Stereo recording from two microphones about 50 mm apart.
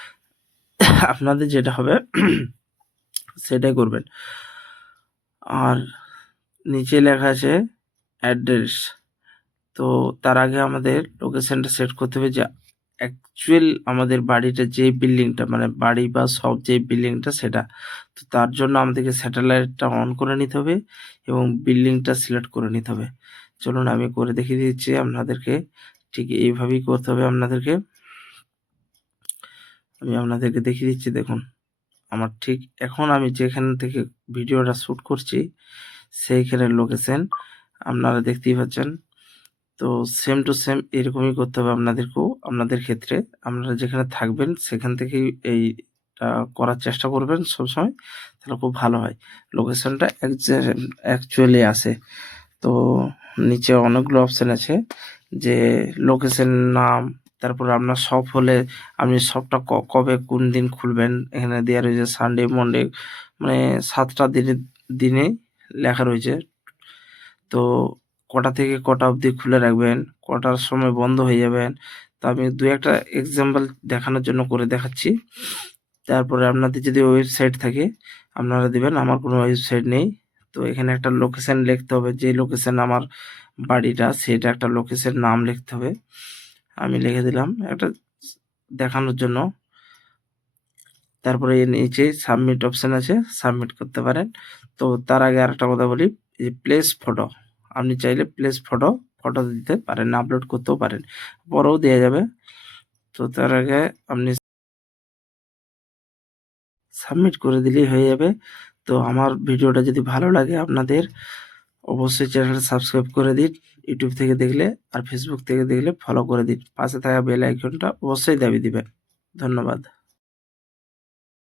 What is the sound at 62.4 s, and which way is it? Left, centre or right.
Speech, centre.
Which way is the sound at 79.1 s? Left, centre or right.
Left.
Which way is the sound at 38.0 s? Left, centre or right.
Left.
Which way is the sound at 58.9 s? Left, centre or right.
Centre.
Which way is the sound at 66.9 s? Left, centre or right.
Centre.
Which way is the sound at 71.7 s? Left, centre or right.
Centre.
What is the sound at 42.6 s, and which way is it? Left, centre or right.
Speech, left.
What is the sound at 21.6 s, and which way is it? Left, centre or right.
Speech, centre.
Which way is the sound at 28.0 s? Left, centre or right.
Centre.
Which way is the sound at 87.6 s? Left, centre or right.
Left.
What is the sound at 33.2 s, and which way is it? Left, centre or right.
Speech, left.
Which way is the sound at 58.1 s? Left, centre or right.
Centre.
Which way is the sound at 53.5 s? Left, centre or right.
Left.